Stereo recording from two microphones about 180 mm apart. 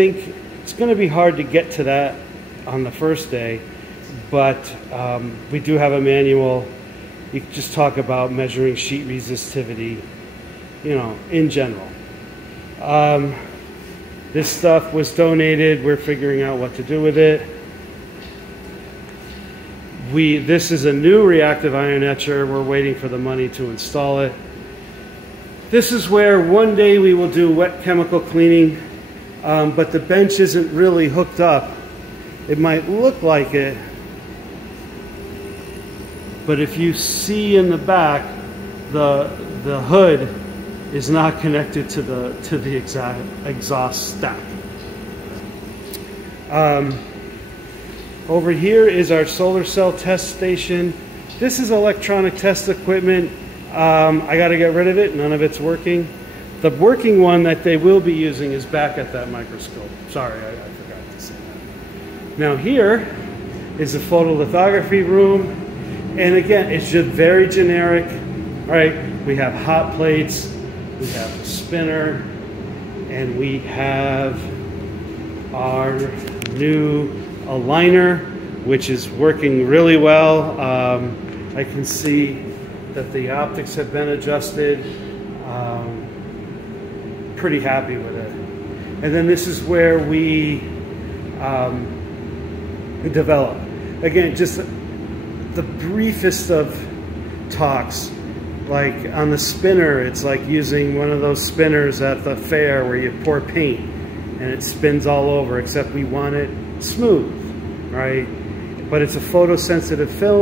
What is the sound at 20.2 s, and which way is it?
A man's voice, 5° right (ahead or behind).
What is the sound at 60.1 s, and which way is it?
A man's voice, 5° right (ahead or behind).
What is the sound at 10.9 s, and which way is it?
A man's voice, 10° right (ahead or behind).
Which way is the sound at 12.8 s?
5° right (ahead or behind).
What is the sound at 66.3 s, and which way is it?
Speech, 15° right (ahead or behind).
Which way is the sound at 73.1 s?
5° right (ahead or behind).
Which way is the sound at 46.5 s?
15° right (ahead or behind).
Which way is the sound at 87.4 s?
15° right (ahead or behind).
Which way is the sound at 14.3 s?
5° right (ahead or behind).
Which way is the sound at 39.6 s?
25° right (ahead or behind).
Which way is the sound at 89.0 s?
15° right (ahead or behind).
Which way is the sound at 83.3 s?
15° right (ahead or behind).